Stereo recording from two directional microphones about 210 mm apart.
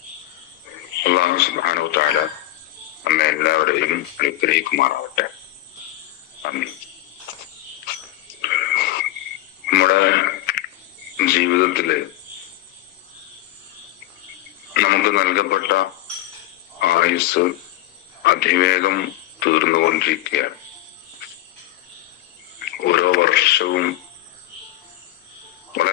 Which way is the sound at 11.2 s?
50° left (ahead or behind).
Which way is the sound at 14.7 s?
50° left (ahead or behind).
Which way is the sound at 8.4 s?
50° left (ahead or behind).